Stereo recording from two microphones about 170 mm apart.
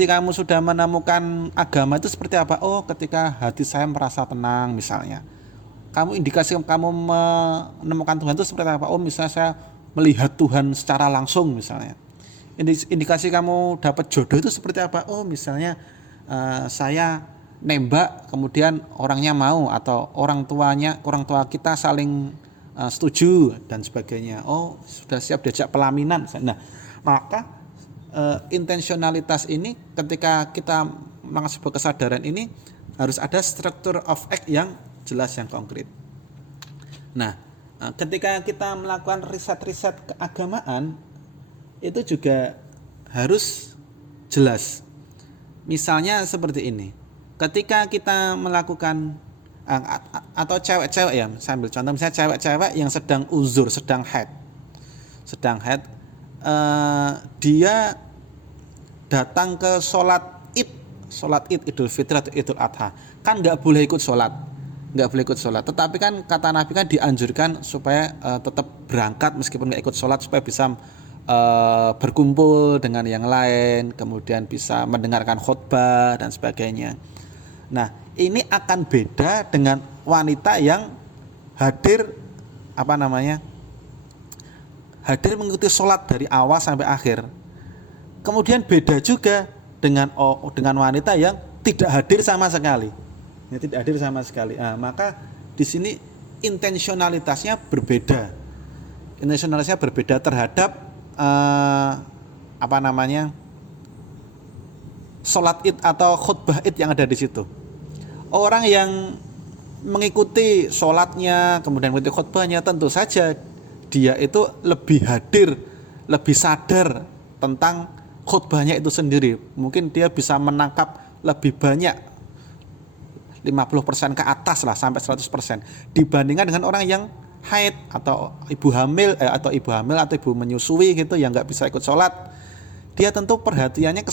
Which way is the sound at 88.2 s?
50° right (ahead or behind).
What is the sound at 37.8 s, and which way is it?
A man's voice, 50° right (ahead or behind).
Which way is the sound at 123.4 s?
50° right (ahead or behind).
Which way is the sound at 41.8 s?
40° right (ahead or behind).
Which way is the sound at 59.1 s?
55° right (ahead or behind).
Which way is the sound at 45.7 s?
60° right (ahead or behind).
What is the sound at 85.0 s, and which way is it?
A man's voice, 55° right (ahead or behind).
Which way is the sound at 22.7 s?
55° right (ahead or behind).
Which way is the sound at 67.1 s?
55° right (ahead or behind).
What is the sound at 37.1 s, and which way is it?
A man's voice, 65° right (ahead or behind).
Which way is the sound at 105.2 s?
50° right (ahead or behind).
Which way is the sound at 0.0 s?
55° right (ahead or behind).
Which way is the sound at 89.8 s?
50° right (ahead or behind).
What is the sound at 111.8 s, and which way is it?
A man's voice, 50° right (ahead or behind).